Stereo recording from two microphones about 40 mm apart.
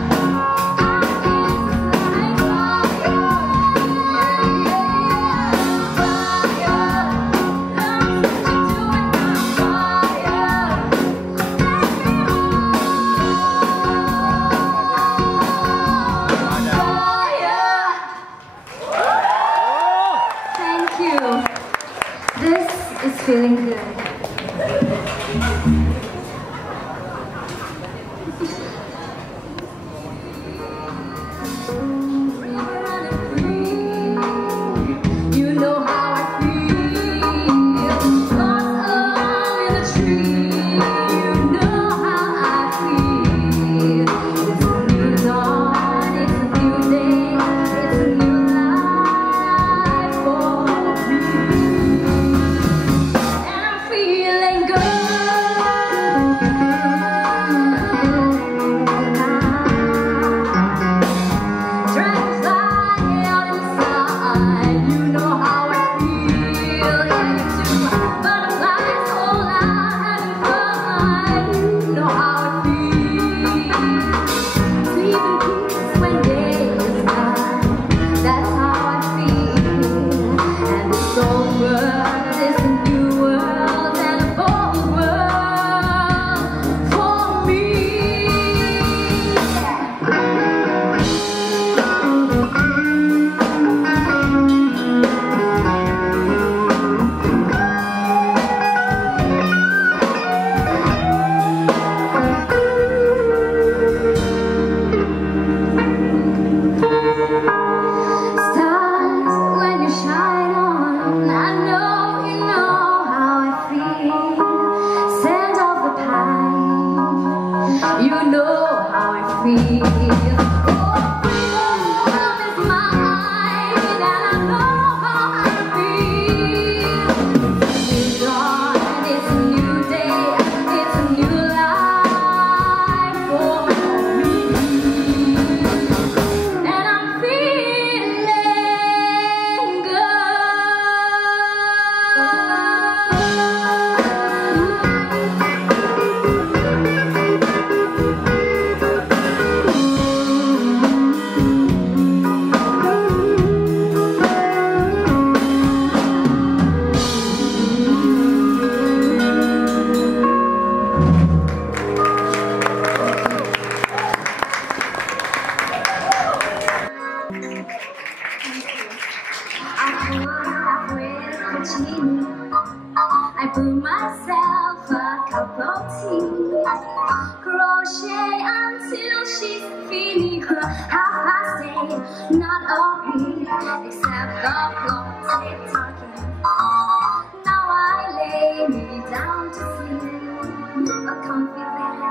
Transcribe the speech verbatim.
Feeling good. You know how I feel. Lost along in the tree. You know how I feel. It's a new dawn. It's a new day. It's a new life for me. Feeling good. You know how I feel. I brew myself a cup of tea, crochet until she's finished. Half past eight, not a beat, except the clock tick-tocking. Now I lay me down to sleep, a comfy bed.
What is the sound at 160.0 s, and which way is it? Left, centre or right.
Tubular bells, centre.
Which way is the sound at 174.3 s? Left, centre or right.
Right.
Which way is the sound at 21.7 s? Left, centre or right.
Left.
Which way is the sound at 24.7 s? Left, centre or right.
Left.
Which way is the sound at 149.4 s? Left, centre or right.
Centre.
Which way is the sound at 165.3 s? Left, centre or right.
Left.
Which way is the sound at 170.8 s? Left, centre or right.
Centre.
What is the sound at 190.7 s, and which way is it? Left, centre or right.
Music, centre.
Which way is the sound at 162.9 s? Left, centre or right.
Left.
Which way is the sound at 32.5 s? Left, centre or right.
Centre.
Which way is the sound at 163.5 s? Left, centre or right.
Left.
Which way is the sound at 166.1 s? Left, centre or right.
Left.